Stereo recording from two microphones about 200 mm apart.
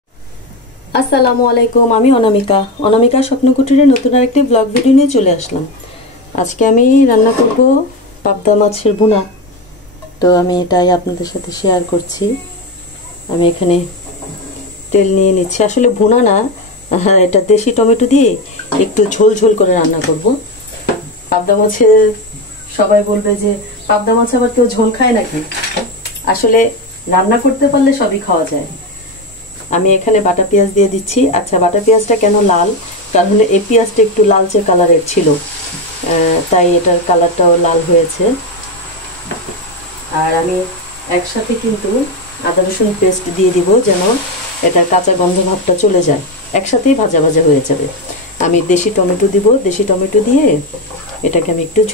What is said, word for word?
আসসালামু আলাইকুম, আমি অনামিকা অনামিকা স্বপ্নকুটিরে নতুন আরেকটি ব্লগ ভিডিও নিয়ে চলে আসলাম। আজকে আমি রান্না করব পাবদা মাছের ভুনা। তো আমি এটাই আপনাদের সাথে শেয়ার করছি। আমি এখানে তেল নিয়ে নিচ্ছি, আসলে ভুনা না, এটা দেশি টমেটো দিয়ে একটু ঝোল ঝোল করে রান্না করব। পাবদা মাছে সবাই বলবে যে পাবদা মাছ আবার কেউ ঝোল খায় নাকি? আসলে রান্না করতে পারলে সবই খাওয়া যায়। আমি এখানে বাটা পেঁয়াজ দিয়ে দিচ্ছি। আচ্ছা, বাটা পেঁয়াজটা কেন লাল? কারণ এই পেঁয়াজটা একটু লালচে কালারের ছিল, তাই এটার কালারটাও লাল হয়েছে। আর আমি একসাথে কিন্তু আদা রসুন পেস্ট দিয়ে দিব, যেন এটার কাঁচা গন্ধ ভাবটা চলে যায়। একসাথেই ভাজা ভাজা হয়ে যাবে। আমি দেশি টমেটো দিব, দেশি টমেটো দিয়ে এটাকে আমি একটু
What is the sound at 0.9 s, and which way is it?
A woman's voice, 55° left (ahead or behind).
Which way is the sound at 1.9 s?
30° left (ahead or behind).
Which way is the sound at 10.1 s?
20° left (ahead or behind).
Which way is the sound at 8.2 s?
40° left (ahead or behind).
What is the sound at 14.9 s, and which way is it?
Speech, 35° left (ahead or behind).